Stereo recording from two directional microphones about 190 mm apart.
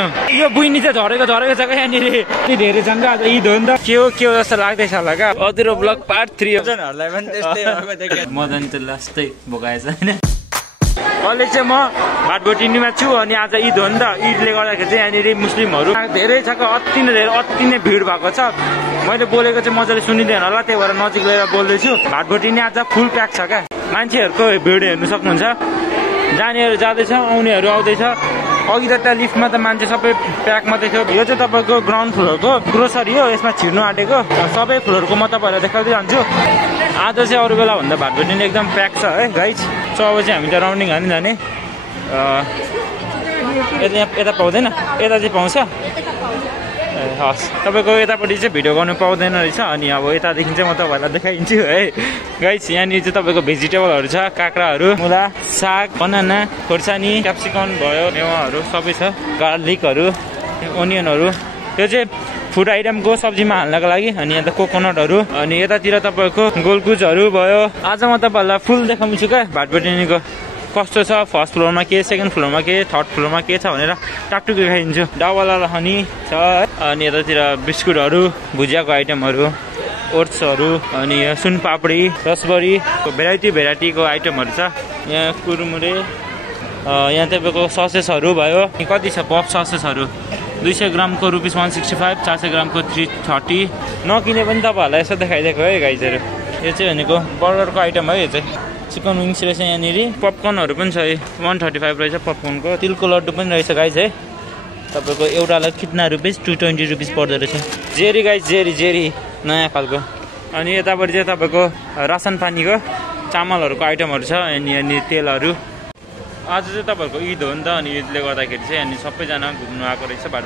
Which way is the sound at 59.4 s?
5° left (ahead or behind).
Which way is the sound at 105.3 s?
5° left (ahead or behind).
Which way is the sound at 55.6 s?
5° left (ahead or behind).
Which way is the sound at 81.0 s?
5° left (ahead or behind).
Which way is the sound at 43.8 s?
Centre (ahead or behind).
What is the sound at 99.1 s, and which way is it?
Speech, 25° right (ahead or behind).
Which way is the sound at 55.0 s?
15° left (ahead or behind).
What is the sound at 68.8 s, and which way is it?
A man's voice, 30° left (ahead or behind).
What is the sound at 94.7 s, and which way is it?
Speech, centre (ahead or behind).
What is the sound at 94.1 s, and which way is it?
A man's voice, 15° left (ahead or behind).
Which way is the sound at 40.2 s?
Centre (ahead or behind).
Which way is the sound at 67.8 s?
15° left (ahead or behind).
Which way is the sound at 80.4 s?
20° left (ahead or behind).